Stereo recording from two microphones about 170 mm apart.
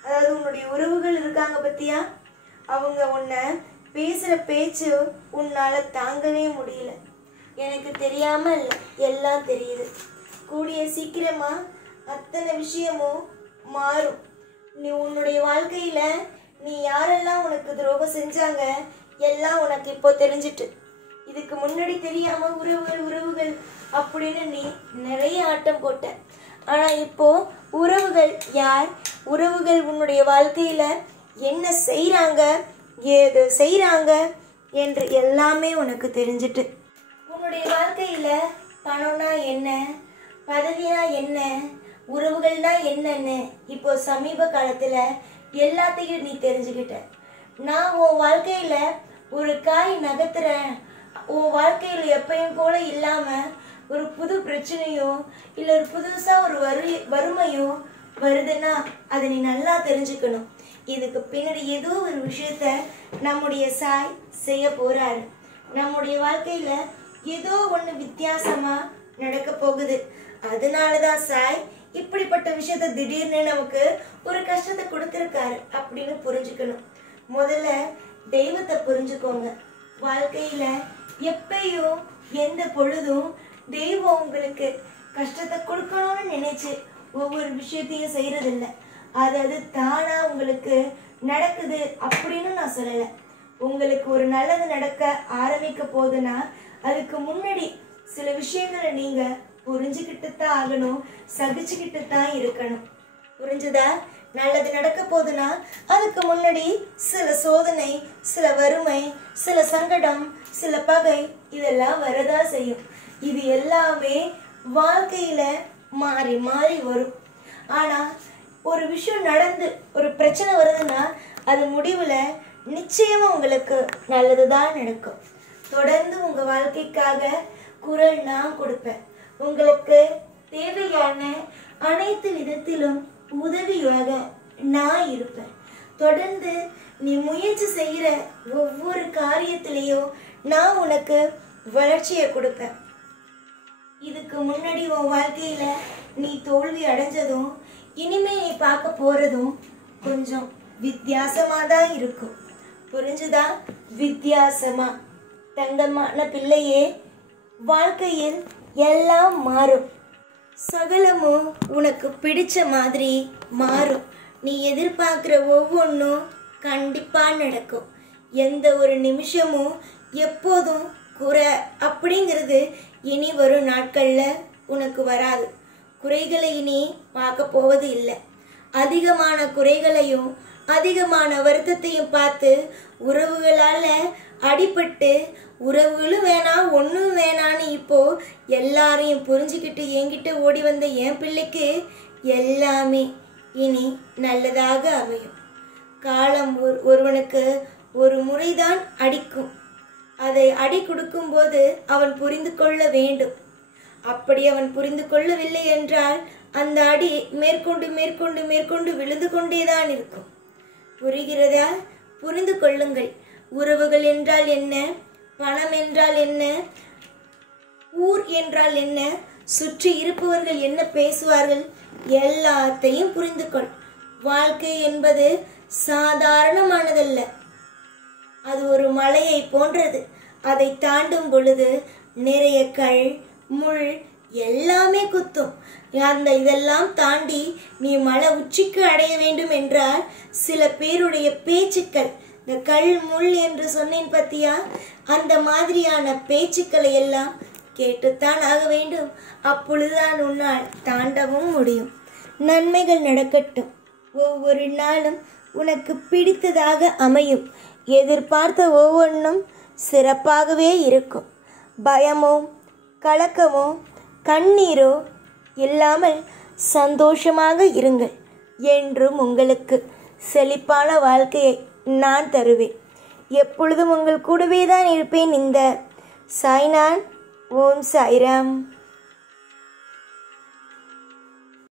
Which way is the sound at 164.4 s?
85° right.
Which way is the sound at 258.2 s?
10° left (ahead or behind).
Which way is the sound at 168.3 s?
80° right.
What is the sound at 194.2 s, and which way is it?
Speech, 90° right.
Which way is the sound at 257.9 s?
10° left (ahead or behind).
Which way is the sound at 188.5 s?
90° right.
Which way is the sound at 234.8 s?
85° right.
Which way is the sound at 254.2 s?
50° right (ahead or behind).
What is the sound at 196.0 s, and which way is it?
Speech, 90° right.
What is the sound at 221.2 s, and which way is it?
Speech, 90° right.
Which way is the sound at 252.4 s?
45° right (ahead or behind).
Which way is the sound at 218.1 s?
75° right (ahead or behind).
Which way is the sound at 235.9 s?
90° right.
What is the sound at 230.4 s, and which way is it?
Speech, 90° right.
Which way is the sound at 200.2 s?
85° right.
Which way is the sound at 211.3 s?
90° right.